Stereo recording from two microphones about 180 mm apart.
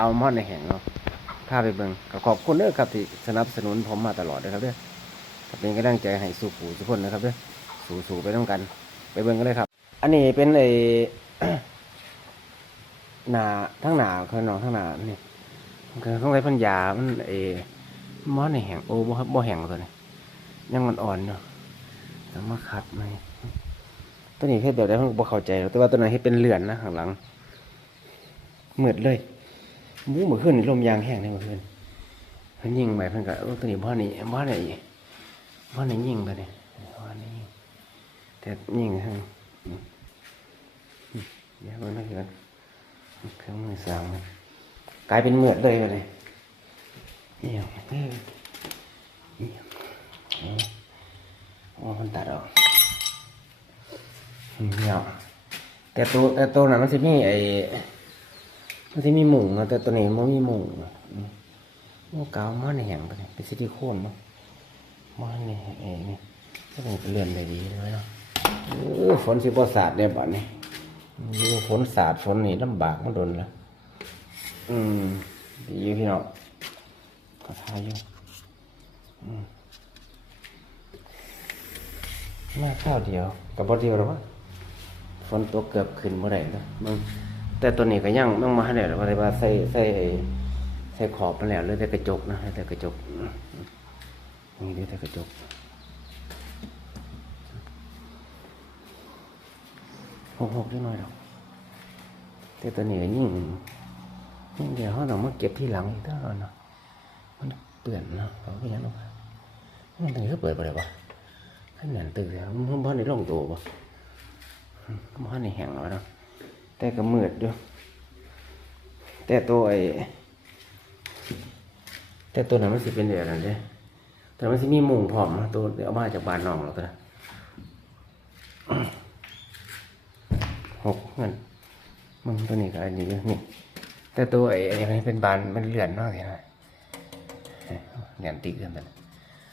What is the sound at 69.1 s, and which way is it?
Speech, 20° right (ahead or behind).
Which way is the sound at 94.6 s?
15° right (ahead or behind).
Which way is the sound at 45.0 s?
20° right (ahead or behind).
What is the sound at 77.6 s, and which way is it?
Speech, 20° right (ahead or behind).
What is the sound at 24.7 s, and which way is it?
Speech, 30° right (ahead or behind).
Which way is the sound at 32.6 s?
5° right (ahead or behind).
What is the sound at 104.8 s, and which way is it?
Speech, 25° right (ahead or behind).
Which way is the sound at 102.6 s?
15° right (ahead or behind).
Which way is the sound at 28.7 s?
50° right (ahead or behind).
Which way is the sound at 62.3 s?
20° right (ahead or behind).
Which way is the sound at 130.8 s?
10° right (ahead or behind).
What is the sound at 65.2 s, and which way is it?
Speech, 30° right (ahead or behind).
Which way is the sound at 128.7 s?
30° right (ahead or behind).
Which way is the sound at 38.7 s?
10° right (ahead or behind).